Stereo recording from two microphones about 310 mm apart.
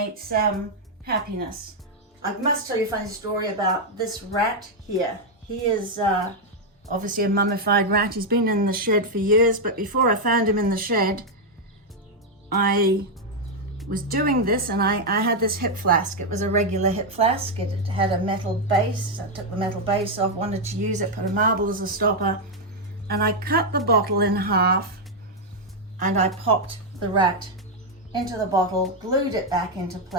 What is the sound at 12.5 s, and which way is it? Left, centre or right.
Speech, right.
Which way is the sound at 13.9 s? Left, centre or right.
Right.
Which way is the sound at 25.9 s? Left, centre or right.
Right.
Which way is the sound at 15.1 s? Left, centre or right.
Right.